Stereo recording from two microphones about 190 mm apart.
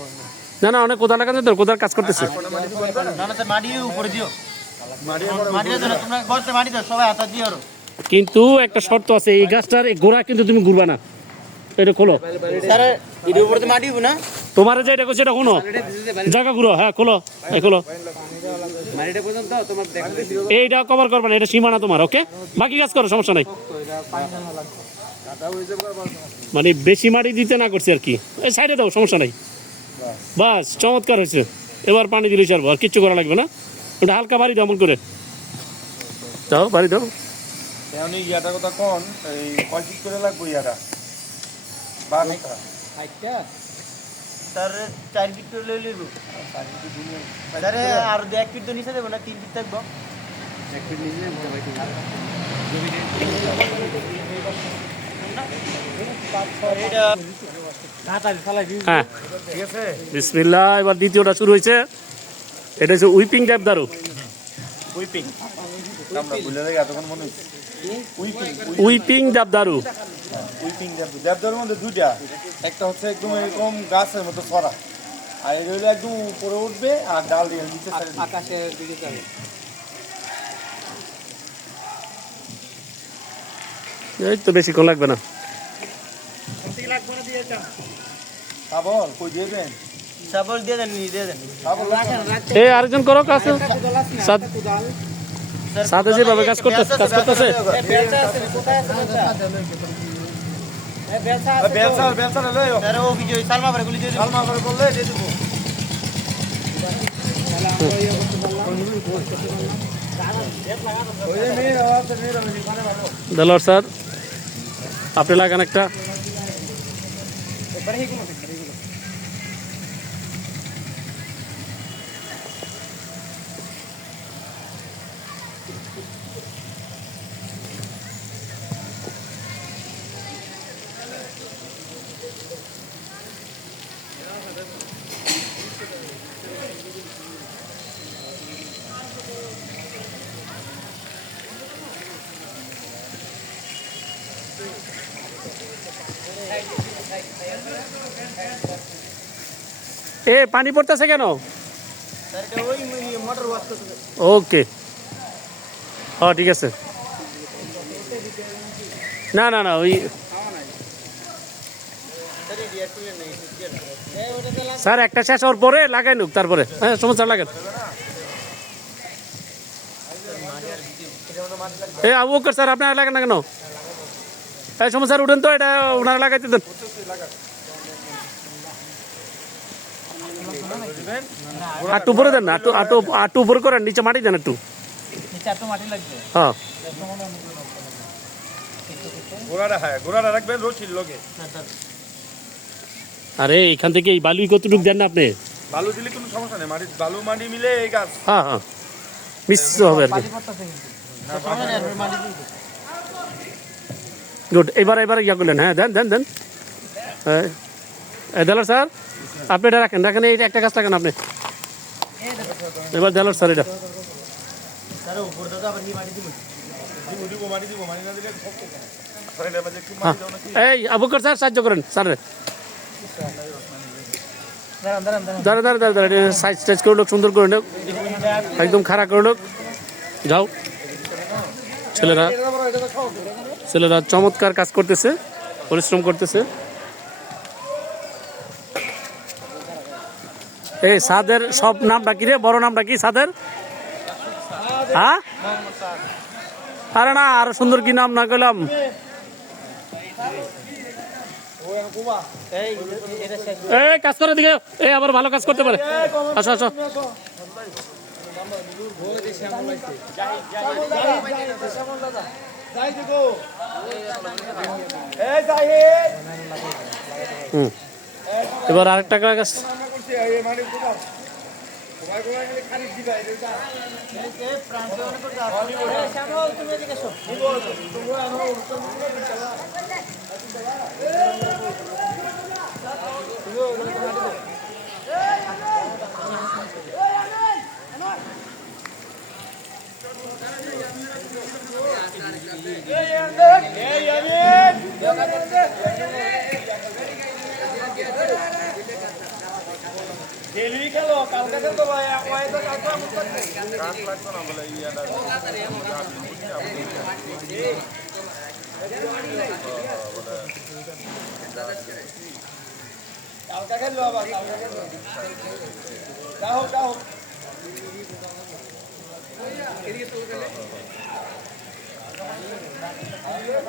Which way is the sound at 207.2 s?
15° right (ahead or behind).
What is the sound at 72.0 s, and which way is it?
Speech, 20° left (ahead or behind).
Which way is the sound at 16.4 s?
40° right (ahead or behind).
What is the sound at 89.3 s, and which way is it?
Speech, 20° left (ahead or behind).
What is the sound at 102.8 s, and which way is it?
Speech, 5° right (ahead or behind).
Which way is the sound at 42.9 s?
30° right (ahead or behind).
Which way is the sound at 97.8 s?
40° right (ahead or behind).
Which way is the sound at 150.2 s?
15° right (ahead or behind).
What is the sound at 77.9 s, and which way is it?
Speech, 30° right (ahead or behind).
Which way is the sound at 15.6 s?
55° right (ahead or behind).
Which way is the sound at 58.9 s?
Centre (ahead or behind).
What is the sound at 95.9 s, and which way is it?
Speech, 20° right (ahead or behind).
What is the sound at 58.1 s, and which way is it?
Speech, 55° left (ahead or behind).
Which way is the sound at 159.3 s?
10° right (ahead or behind).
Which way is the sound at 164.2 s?
30° right (ahead or behind).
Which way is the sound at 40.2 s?
15° left (ahead or behind).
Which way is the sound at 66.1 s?
15° left (ahead or behind).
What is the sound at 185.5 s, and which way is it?
Speech, 5° right (ahead or behind).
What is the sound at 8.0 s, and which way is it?
Speech, 35° right (ahead or behind).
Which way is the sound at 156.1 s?
10° right (ahead or behind).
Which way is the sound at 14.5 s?
25° right (ahead or behind).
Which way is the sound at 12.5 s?
40° right (ahead or behind).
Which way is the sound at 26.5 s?
40° right (ahead or behind).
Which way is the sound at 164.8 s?
15° right (ahead or behind).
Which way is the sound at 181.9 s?
20° right (ahead or behind).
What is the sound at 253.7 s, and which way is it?
A man's voice, 25° right (ahead or behind).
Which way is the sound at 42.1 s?
10° left (ahead or behind).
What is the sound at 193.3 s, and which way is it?
Speech, 25° right (ahead or behind).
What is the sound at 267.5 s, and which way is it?
A man's voice, 15° right (ahead or behind).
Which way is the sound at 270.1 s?
55° right (ahead or behind).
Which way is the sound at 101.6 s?
15° left (ahead or behind).